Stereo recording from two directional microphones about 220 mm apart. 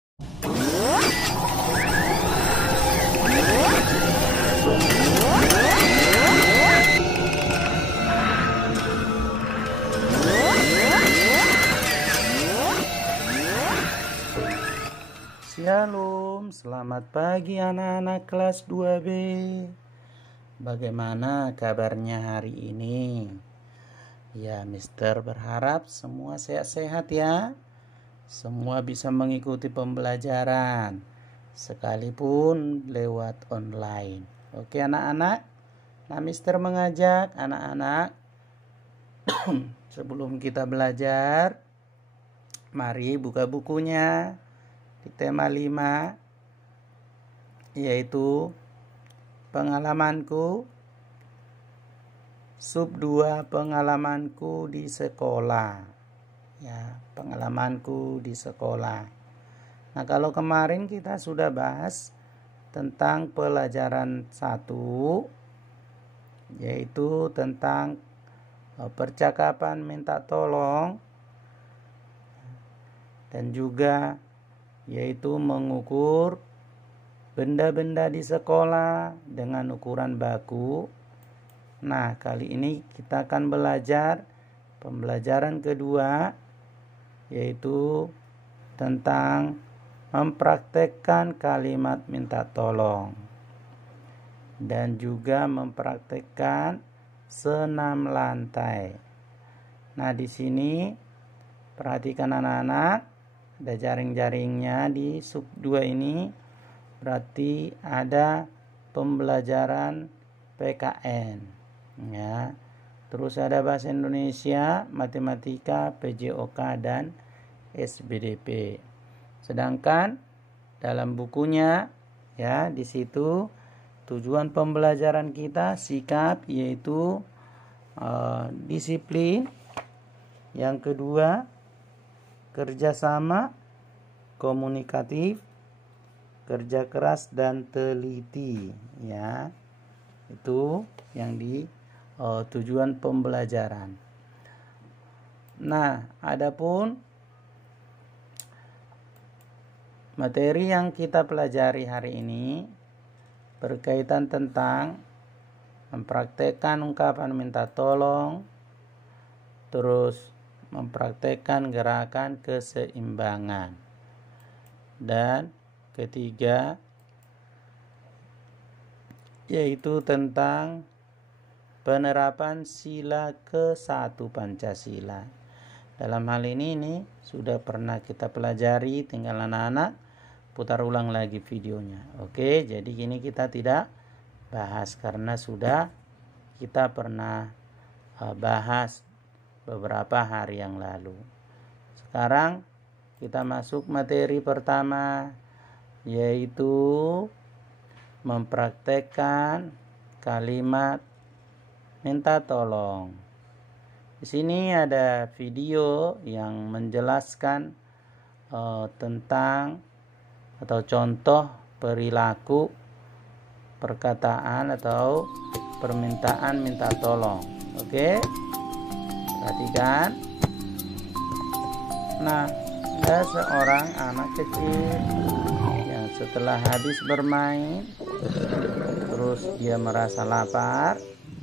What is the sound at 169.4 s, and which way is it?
Speech, 20° right (ahead or behind).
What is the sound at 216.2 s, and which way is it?
Speech, 15° right (ahead or behind).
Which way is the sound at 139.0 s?
15° right (ahead or behind).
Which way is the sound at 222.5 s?
Centre (ahead or behind).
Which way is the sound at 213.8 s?
10° right (ahead or behind).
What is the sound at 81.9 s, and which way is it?
Speech, 10° right (ahead or behind).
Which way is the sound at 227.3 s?
15° right (ahead or behind).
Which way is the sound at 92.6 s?
10° right (ahead or behind).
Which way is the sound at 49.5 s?
15° right (ahead or behind).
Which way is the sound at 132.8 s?
10° right (ahead or behind).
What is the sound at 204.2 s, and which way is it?
Speech, 10° right (ahead or behind).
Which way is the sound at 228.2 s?
Centre (ahead or behind).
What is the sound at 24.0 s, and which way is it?
Speech, 25° right (ahead or behind).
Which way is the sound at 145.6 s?
15° right (ahead or behind).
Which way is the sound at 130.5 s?
10° right (ahead or behind).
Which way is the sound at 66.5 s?
15° right (ahead or behind).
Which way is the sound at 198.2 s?
15° right (ahead or behind).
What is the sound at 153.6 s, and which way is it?
Speech, 15° right (ahead or behind).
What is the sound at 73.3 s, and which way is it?
Speech, 10° right (ahead or behind).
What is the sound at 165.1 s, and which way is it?
Speech, 20° right (ahead or behind).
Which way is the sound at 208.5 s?
10° right (ahead or behind).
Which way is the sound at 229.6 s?
15° right (ahead or behind).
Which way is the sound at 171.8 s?
20° right (ahead or behind).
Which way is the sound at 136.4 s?
10° right (ahead or behind).